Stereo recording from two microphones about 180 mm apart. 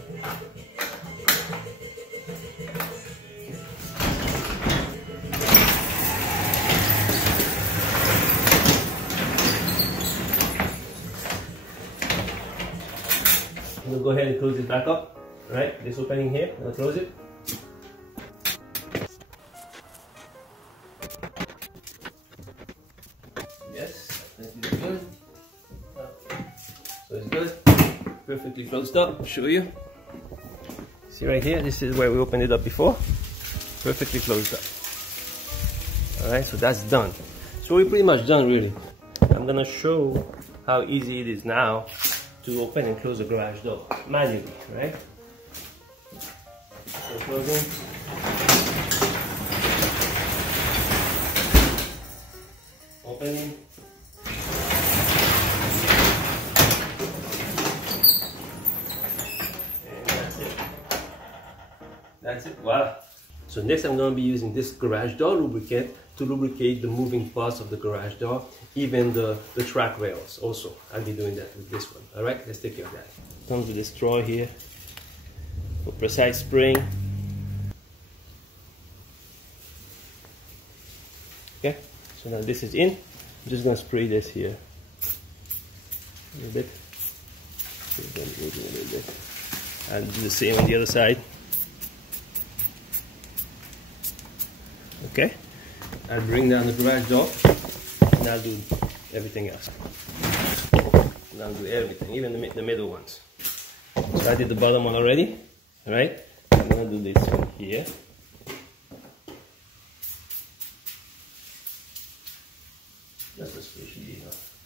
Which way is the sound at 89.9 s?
55° left (ahead or behind).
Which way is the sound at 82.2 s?
40° left (ahead or behind).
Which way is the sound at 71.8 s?
5° left (ahead or behind).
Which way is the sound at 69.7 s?
Centre (ahead or behind).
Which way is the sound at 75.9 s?
45° left (ahead or behind).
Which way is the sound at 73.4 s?
40° left (ahead or behind).